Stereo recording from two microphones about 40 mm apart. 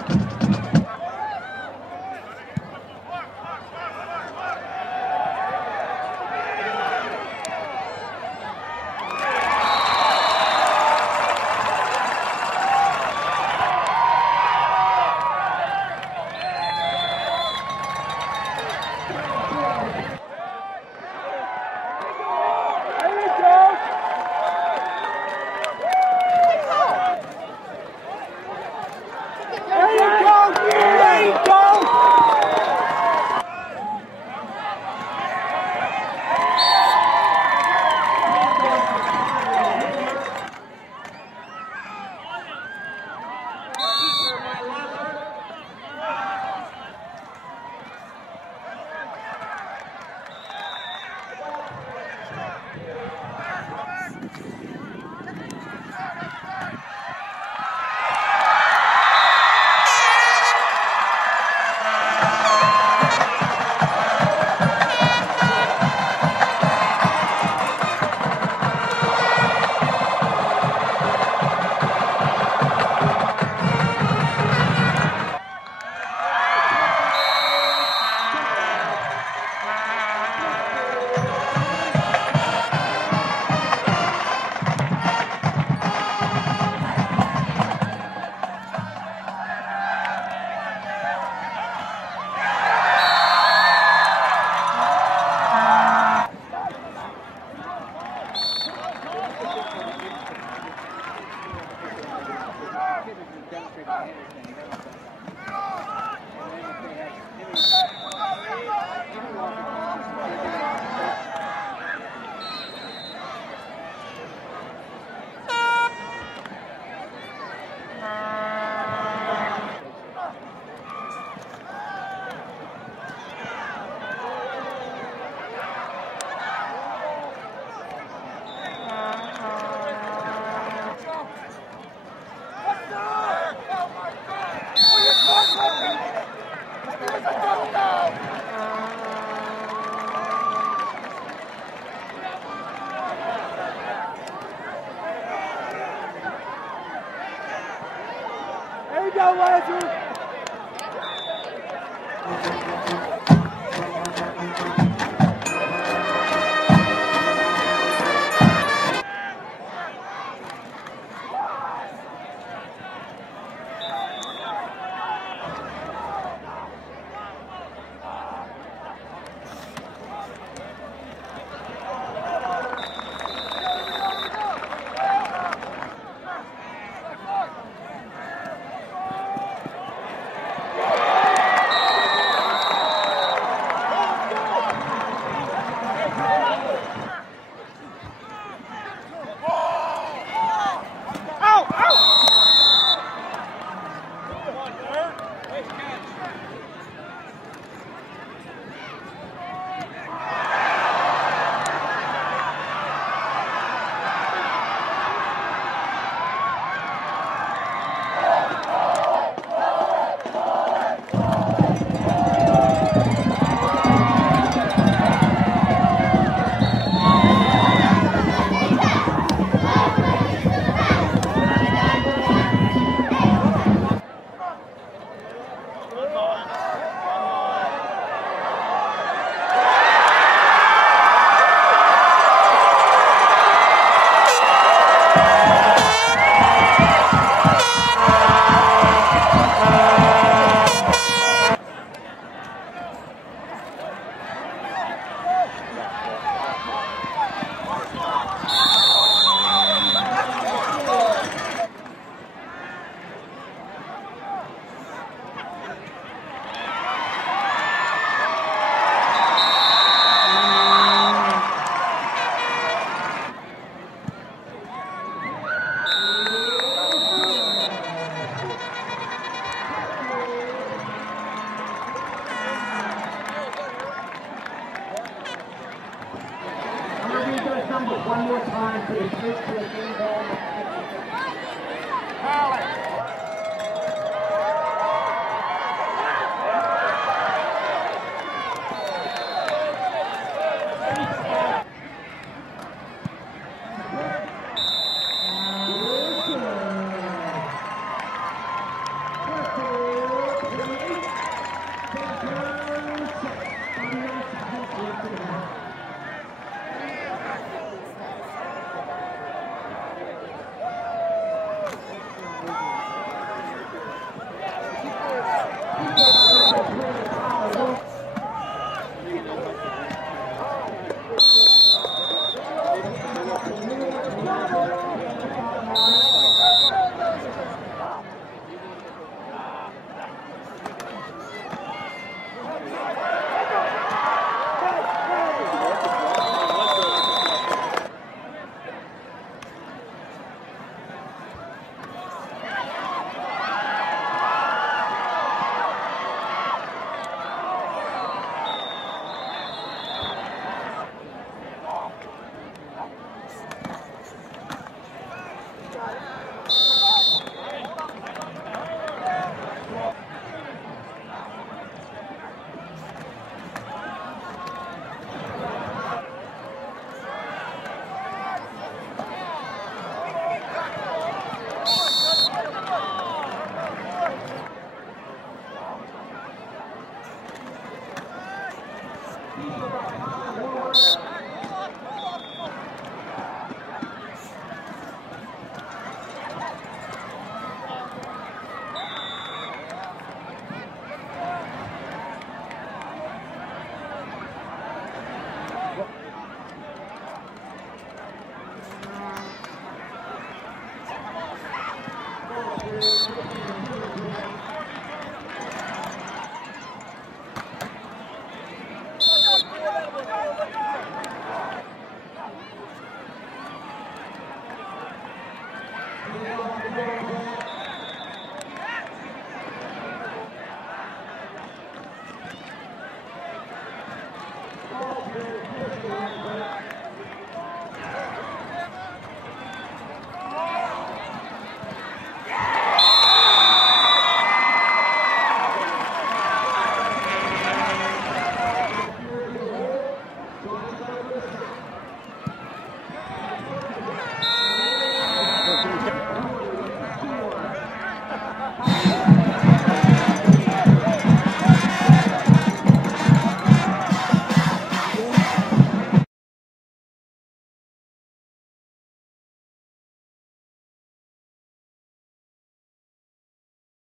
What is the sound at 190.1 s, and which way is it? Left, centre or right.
Run, left.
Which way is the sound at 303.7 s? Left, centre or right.
Centre.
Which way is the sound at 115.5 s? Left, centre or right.
Centre.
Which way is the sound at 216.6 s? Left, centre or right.
Centre.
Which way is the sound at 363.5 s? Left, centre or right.
Centre.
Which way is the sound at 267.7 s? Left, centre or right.
Left.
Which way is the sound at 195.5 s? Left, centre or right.
Centre.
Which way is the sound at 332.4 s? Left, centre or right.
Left.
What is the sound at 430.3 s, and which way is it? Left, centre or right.
Run, left.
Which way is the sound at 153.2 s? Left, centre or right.
Left.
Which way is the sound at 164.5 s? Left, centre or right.
Left.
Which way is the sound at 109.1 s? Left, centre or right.
Centre.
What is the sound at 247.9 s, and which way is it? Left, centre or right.
Run, centre.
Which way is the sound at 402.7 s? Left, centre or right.
Centre.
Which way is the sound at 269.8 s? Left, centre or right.
Left.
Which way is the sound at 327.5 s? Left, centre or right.
Centre.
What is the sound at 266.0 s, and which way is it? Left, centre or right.
Music, centre.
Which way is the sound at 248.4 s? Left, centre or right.
Centre.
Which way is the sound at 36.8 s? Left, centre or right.
Centre.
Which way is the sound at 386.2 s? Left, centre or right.
Left.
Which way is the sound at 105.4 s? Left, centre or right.
Centre.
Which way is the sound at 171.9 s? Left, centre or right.
Left.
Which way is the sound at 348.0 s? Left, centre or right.
Left.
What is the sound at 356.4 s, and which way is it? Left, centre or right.
Buzzer, left.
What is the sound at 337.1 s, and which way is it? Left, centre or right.
Run, centre.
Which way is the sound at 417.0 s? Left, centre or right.
Left.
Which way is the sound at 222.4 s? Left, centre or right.
Centre.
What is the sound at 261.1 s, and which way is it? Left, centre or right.
Music, left.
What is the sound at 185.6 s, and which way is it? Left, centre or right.
Run, centre.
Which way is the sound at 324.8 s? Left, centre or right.
Left.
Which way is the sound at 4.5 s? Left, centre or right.
Centre.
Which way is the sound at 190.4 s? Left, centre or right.
Centre.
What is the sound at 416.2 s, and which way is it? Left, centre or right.
Run, centre.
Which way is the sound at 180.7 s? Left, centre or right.
Left.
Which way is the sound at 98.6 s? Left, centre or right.
Left.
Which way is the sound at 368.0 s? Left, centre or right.
Left.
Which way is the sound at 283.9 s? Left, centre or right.
Right.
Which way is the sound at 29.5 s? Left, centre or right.
Centre.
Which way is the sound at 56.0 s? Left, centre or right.
Centre.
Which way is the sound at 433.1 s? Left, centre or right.
Left.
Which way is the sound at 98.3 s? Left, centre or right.
Centre.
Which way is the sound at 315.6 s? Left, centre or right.
Left.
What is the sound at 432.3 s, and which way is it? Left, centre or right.
Basketball bounce, left.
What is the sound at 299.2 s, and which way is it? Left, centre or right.
Run, left.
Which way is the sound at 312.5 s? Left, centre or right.
Left.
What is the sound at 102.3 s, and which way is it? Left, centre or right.
Run, centre.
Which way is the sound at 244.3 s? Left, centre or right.
Left.